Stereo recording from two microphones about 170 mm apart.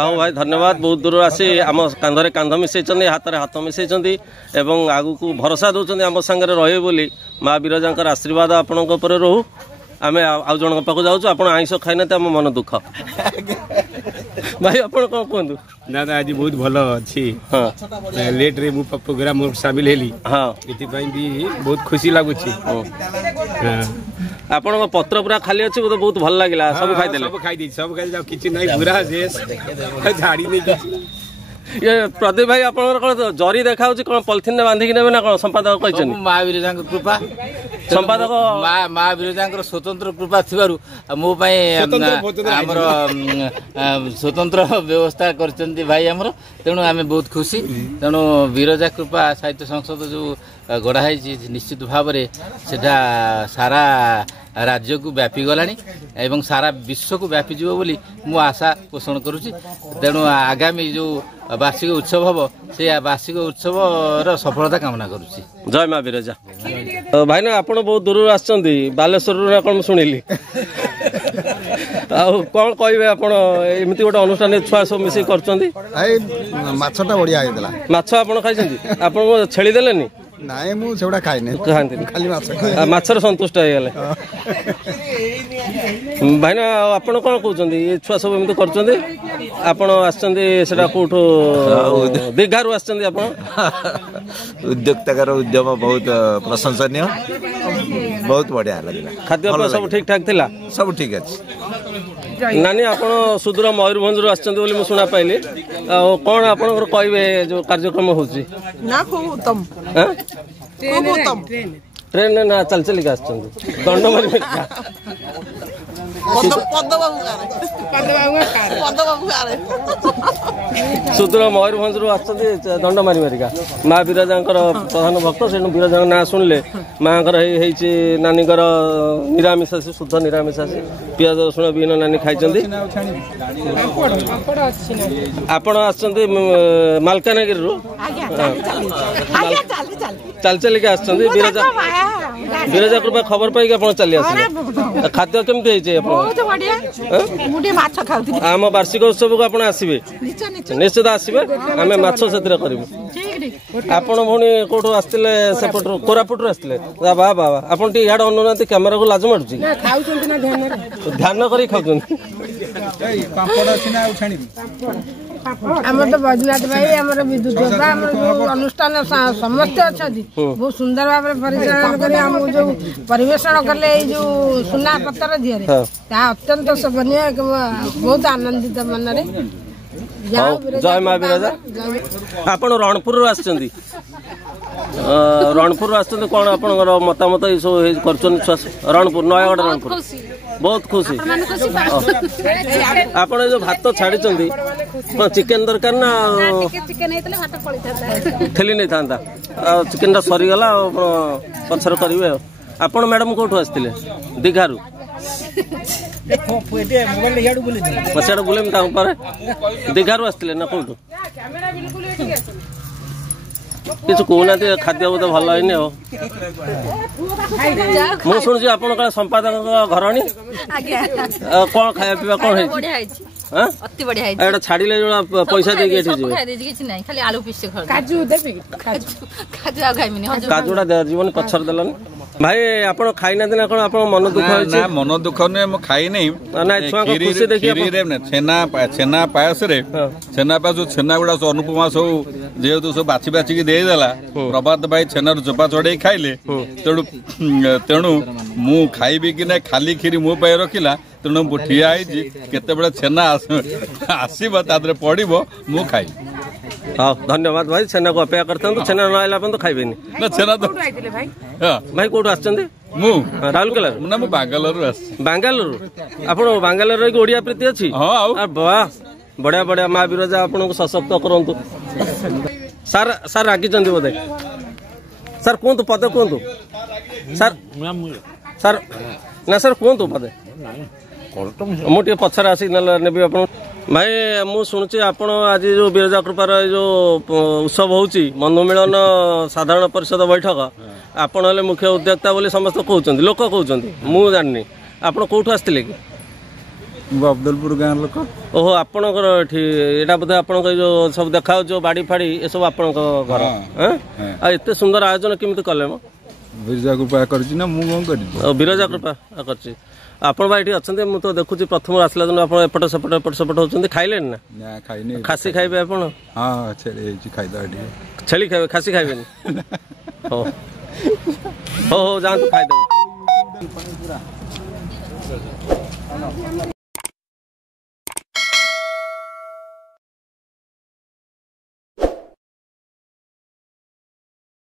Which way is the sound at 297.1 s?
10° left (ahead or behind).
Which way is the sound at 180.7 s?
10° left (ahead or behind).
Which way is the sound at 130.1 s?
20° left (ahead or behind).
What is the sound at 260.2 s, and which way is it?
Speech, centre (ahead or behind).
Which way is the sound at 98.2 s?
5° left (ahead or behind).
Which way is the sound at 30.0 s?
15° right (ahead or behind).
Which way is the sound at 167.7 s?
5° left (ahead or behind).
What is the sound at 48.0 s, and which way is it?
Speech, 5° left (ahead or behind).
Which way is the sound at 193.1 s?
10° left (ahead or behind).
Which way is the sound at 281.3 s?
5° left (ahead or behind).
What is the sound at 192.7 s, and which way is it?
Speech, 30° left (ahead or behind).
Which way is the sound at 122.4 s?
20° left (ahead or behind).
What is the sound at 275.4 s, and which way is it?
Speech, 15° left (ahead or behind).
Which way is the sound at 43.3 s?
Centre (ahead or behind).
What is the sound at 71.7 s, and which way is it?
Speech, 5° left (ahead or behind).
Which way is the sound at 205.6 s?
50° right (ahead or behind).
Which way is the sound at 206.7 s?
60° left (ahead or behind).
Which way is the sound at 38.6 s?
5° left (ahead or behind).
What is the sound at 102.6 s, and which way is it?
Speech, 10° left (ahead or behind).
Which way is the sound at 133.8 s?
35° left (ahead or behind).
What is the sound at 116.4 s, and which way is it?
Speech, 5° left (ahead or behind).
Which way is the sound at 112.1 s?
15° left (ahead or behind).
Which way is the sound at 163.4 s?
10° left (ahead or behind).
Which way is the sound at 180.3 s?
15° right (ahead or behind).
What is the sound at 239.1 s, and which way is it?
Speech, 10° right (ahead or behind).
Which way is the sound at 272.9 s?
5° left (ahead or behind).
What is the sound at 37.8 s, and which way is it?
Speech, 5° right (ahead or behind).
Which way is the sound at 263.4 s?
10° left (ahead or behind).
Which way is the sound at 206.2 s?
40° left (ahead or behind).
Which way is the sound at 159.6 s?
35° right (ahead or behind).